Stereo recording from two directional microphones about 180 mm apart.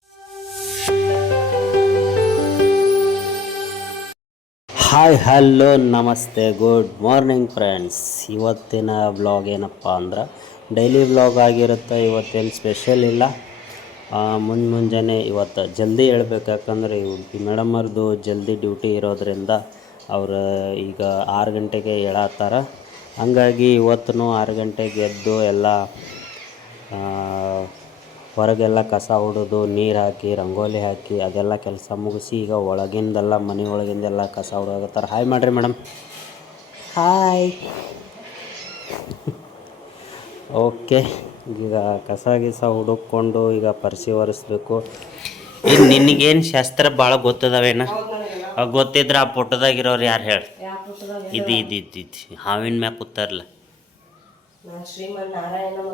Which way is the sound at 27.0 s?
35° left (ahead or behind).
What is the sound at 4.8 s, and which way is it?
Speech, 45° left (ahead or behind).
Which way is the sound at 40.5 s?
35° left (ahead or behind).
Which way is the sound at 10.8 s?
35° left (ahead or behind).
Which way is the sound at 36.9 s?
30° left (ahead or behind).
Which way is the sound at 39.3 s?
20° left (ahead or behind).